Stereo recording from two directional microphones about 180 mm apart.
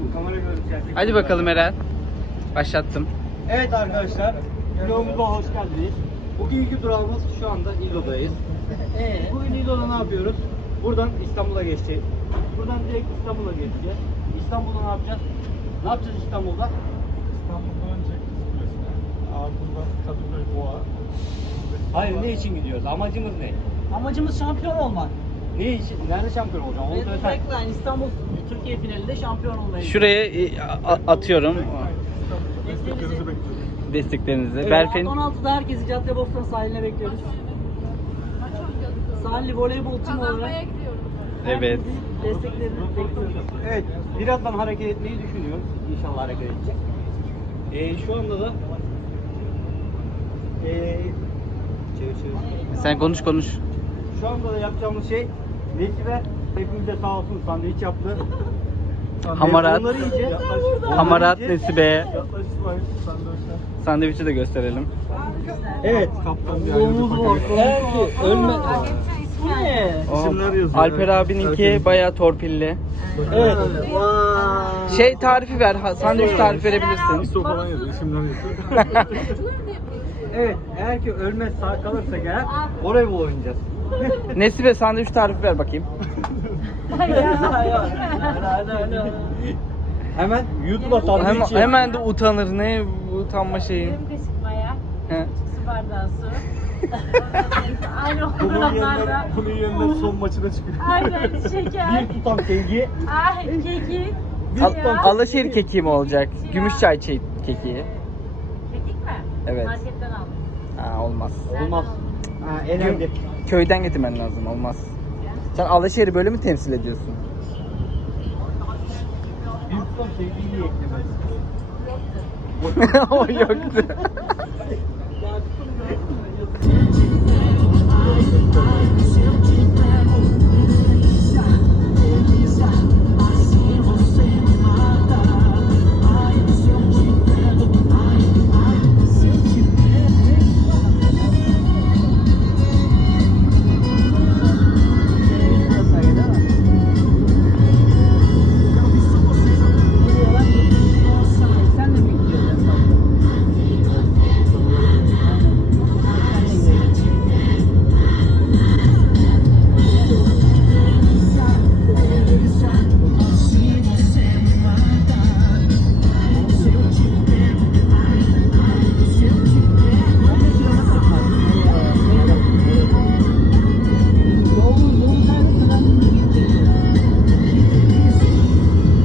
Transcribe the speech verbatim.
Hadi bakalım Eren. Başlattım. Evet arkadaşlar, vlogumuza hoş geldiniz. Bugünkü durağımız şu anda İlo'dayız. Ee, bugün İlo'da ne yapıyoruz? Buradan İstanbul'a geçeceğiz. Buradan direkt İstanbul'a geçeceğiz. İstanbul'da ne yapacağız? Ne yapacağız İstanbul'da? İstanbul'dan önce Kızılesine, ardından Kadıköy Boğa. Hayır, ne için gidiyoruz? Amacımız ne? Amacımız şampiyon olmak. Ne için? Nerede şampiyon olacağım? Onu söylesen. İstanbul Türkiye finalinde şampiyon olmayı. Şuraya atıyorum. Desteklerinizi bekliyoruz. Desteklerinizi. Evet, Berfin. on altıda herkesi Caddebostan sahiline bekliyoruz. Sahilli voleybol timi olarak. Evet. Desteklerini bekliyoruz. Evet. Birazdan hareket etmeyi düşünüyoruz. İnşallah hareket edecek. Ee, şu anda da ee, çevir çevir. Sen konuş konuş. Şu anda da yapacağımız şey Nesibe hepimize sağ olsun sandviç yaptı. Hamarat. Hamarat Nesibe. Sandviçi de gösterelim. Evet. Omuz var. Eğer ki ölme. Bu ne? İsimler yazıyor. Alper abininki bayağı torpilli. Evet. Şey tarifi ver. Sandviç tarifi verebilirsin. İso falan yazıyor. İsimler yazıyor. Evet. Eğer ki ölmez sağ kalırsa eğer voleybol oynayacağız. Nesibe sandviç tarifi ver bakayım. Hemen YouTube'a sandviç. Hemen, hemen de utanır. Ne utanma şeyi. Yarım kaşık maya. Su bardağı su. Aynı ortamlarda. Bunun yanında son maçına çıkıyor. Aynen şeker. Bir tutam keki. Ay keki. Alaşehir keki mi olacak? Gümüşçay keki. Kekik mi? Evet. Marketten aldım. Ha, olmaz. Olmaz. Ha, elendi. Köyden getirmen lazım, olmaz. Sen Alaşehir'i böyle mi temsil ediyorsun? Bir tutam sevgiyi eklemez. O yoktu.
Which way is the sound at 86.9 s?
10° left (ahead or behind).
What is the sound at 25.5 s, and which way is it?
Speech, 50° right (ahead or behind).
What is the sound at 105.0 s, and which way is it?
Speech, 15° left (ahead or behind).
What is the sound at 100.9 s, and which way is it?
Speech, 15° left (ahead or behind).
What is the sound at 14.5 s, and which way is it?
Speech, 15° left (ahead or behind).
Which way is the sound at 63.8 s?
10° left (ahead or behind).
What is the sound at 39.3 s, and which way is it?
Speech, 15° left (ahead or behind).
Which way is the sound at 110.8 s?
10° left (ahead or behind).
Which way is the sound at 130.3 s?
55° left (ahead or behind).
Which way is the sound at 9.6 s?
15° left (ahead or behind).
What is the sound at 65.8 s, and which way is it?
Speech, 40° right (ahead or behind).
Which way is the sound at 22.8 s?
50° right (ahead or behind).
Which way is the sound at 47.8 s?
55° left (ahead or behind).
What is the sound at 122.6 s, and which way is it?
Speech, 15° left (ahead or behind).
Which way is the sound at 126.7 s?
35° left (ahead or behind).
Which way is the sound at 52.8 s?
5° left (ahead or behind).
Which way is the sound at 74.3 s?
15° left (ahead or behind).